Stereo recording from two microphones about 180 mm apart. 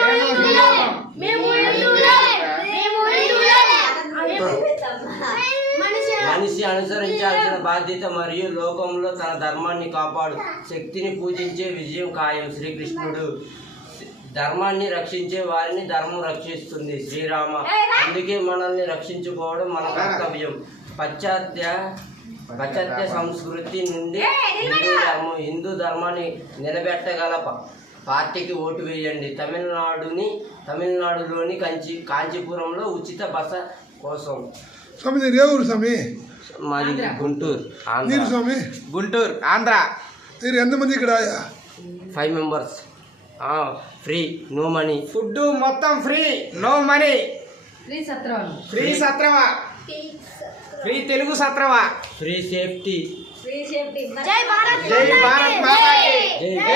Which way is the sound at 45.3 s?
30° right (ahead or behind).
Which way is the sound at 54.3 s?
5° right (ahead or behind).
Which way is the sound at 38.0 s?
Centre (ahead or behind).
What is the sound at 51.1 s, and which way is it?
Speech, 15° right (ahead or behind).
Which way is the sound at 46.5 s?
5° right (ahead or behind).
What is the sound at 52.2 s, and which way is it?
Speech, 35° left (ahead or behind).